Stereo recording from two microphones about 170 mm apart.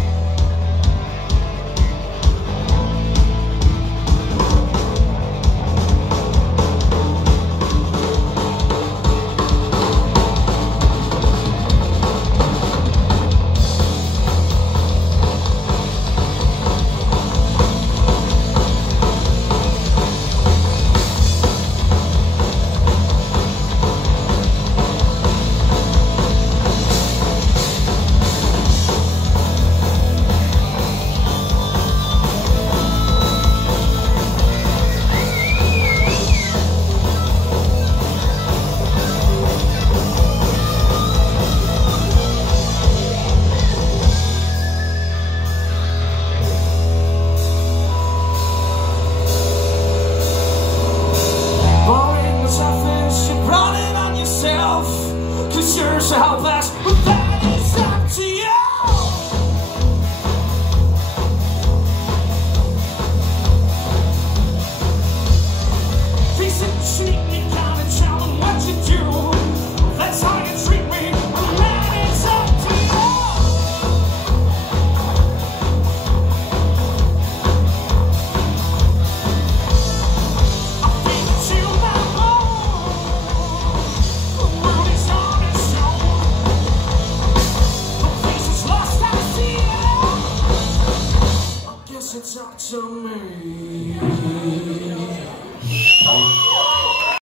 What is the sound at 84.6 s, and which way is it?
Music, 35° left (ahead or behind).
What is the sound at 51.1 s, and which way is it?
Music, 35° left (ahead or behind).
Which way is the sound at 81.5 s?
35° left (ahead or behind).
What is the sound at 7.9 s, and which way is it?
Music, 35° left (ahead or behind).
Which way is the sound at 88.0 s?
35° left (ahead or behind).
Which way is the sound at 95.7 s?
60° right (ahead or behind).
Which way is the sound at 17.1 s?
35° left (ahead or behind).